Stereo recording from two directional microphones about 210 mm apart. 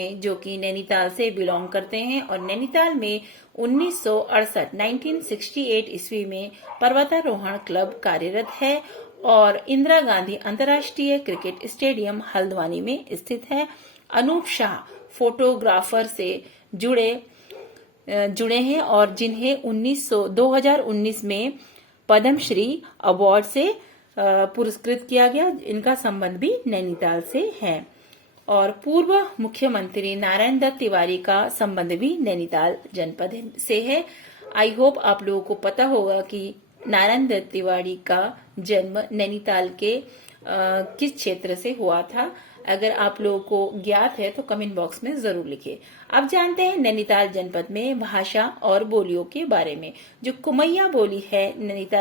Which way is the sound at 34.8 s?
35° right (ahead or behind).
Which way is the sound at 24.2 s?
40° right (ahead or behind).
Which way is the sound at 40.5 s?
40° right (ahead or behind).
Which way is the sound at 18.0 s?
30° right (ahead or behind).